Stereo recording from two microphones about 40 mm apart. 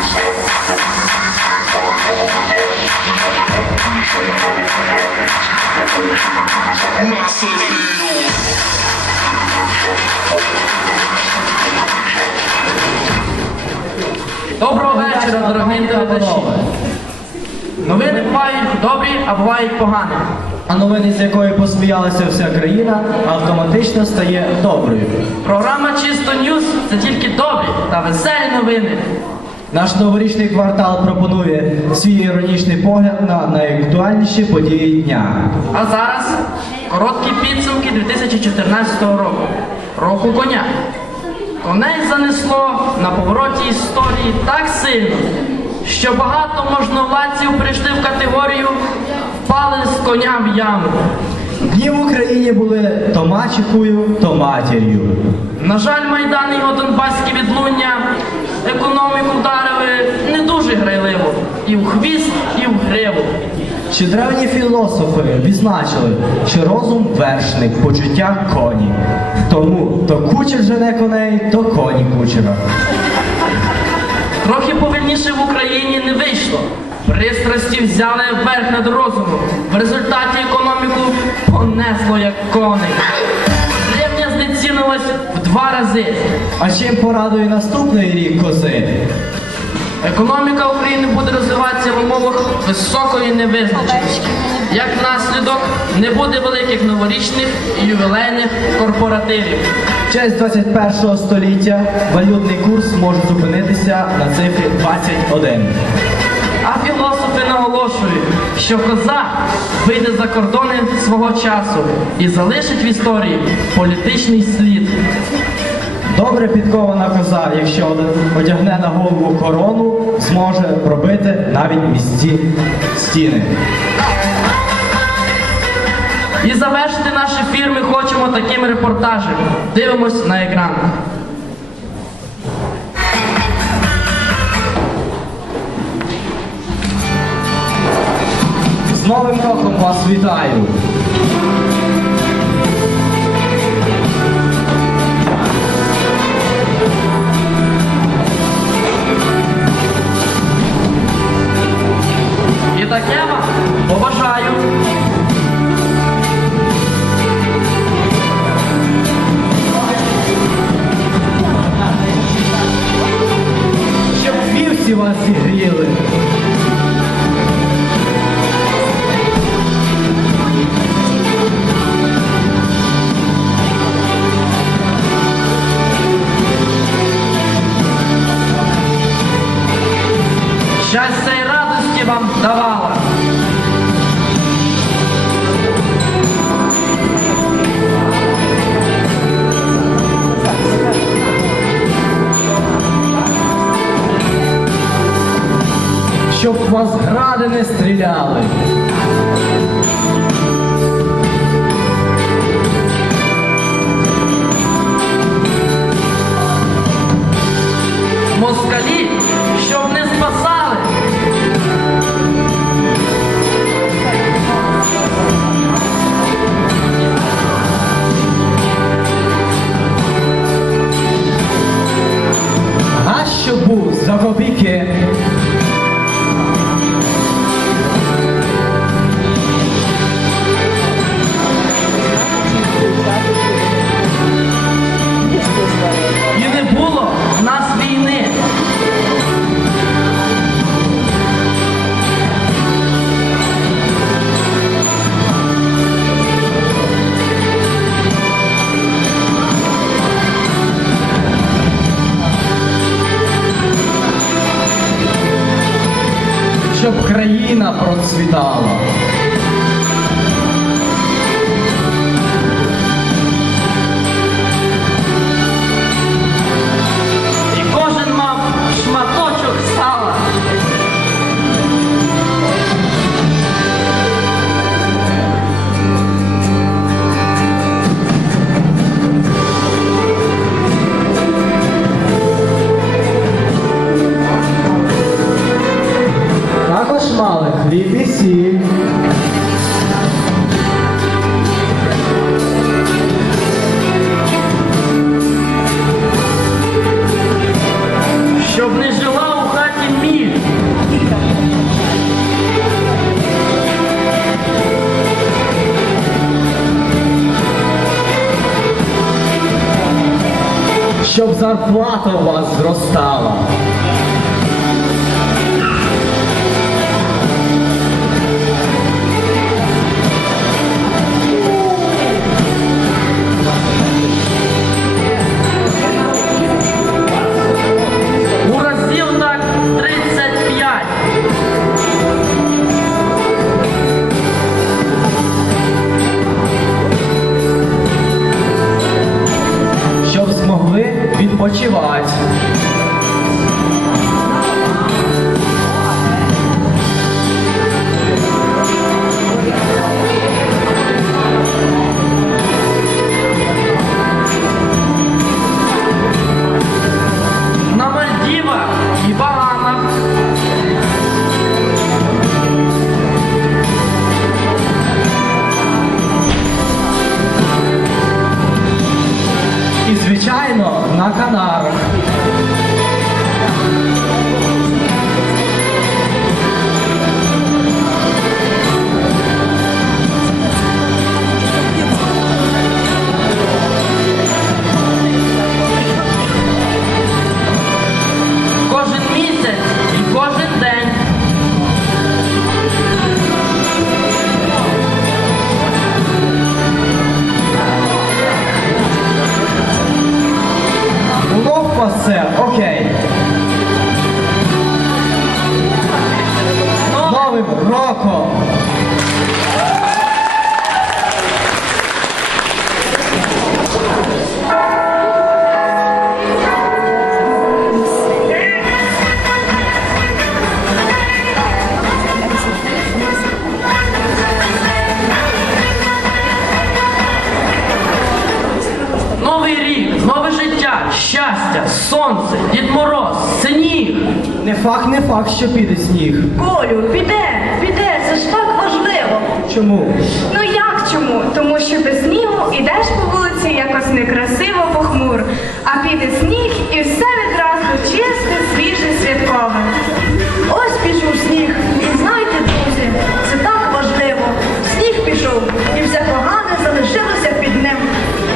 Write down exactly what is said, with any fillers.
Доброго вечора, дорогі глядачі. Новини бувають добрі, а бувають погані. А новини, з якої посміялася вся країна, автоматично стає доброю. Програма «Чисто Ньюс» – це тільки добрі та веселі новини. Наш новорічний квартал пропонує свій іронічний погляд на найактуальніші події дня. А зараз короткі підсумки дві тисячі чотирнадцятого року. Року коня. Коней занесло на повороті історії так сильно, що багато можновладців прийшли в категорію «впали з коня в яму». Дні в Україні були то мачехою, то матір'ю. На жаль, Майдан і його донбаські відлуння економіку вдарили не дуже грайливо. І в хвіст, і в гриву. Ще древні філософи відзначили, що розум – вершник, почуття – коні. Тому то кучер жене коней, то коні кучера. Трохи повільніше в Україні не вийшло. Пристрасті взяли верх над розумом. В результаті економіку понесло як коней. Гривня знецінилась в два рази. А чим порадує наступний рік кози? Економіка України буде розвиватися в умовах високої невизначеності. Як наслідок, не буде великих новорічних і ювілейних корпоративів. В честь двадцять першого століття валютний курс може зупинитися на цифрі двадцять один. А філософи наголошують, що коза вийде за кордони свого часу і залишить в історії політичний слід. Добре підкована коза, якщо одягне на голову корону, зможе пробити навіть міцні стіни. І завершити наш ефір ми хочемо таким репортажем. Дивимось на екран. З Новим роком вас вітаю! І таке вам побажаю! Щоб вівці вас зігріли! Щастя і радості вам давала. Щоб вас гради не стріляли. Москалі, щоб не спасали. А щоб був за копійки. І не було в нас війни. Щоб країна процвітала. І кожен мав шматочок сала. Мали хліб і сіль. Щоб не жила у хаті міль. Щоб зарплата у вас зростала. Відпочивати. На Мальдівах і Багамах. І, звичайно, на Канарах. Кожен місяць і кожен день. Все, окей. З Новим роком! Новий рік, нове життя, щастя, сонце, Дід Мороз, сніг. Не факт, не факт, що піде сніг. Колю, піде, піде, це ж так важливо. Чому? Ну як чому? Тому що без снігу ідеш по вулиці якось некрасиво похмур, а піде сніг і все відразу чисте, свіже, святкове. Ось пішов сніг, і знаєте, друзі, це так важливо. Сніг пішов, і все погане залишилося під ним.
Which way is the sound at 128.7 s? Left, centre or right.
Centre.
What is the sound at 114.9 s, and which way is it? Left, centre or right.
Music, right.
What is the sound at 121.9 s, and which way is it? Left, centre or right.
Music, right.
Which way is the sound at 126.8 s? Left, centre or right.
Right.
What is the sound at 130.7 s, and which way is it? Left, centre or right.
A man's voice, centre.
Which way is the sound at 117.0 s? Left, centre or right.
Right.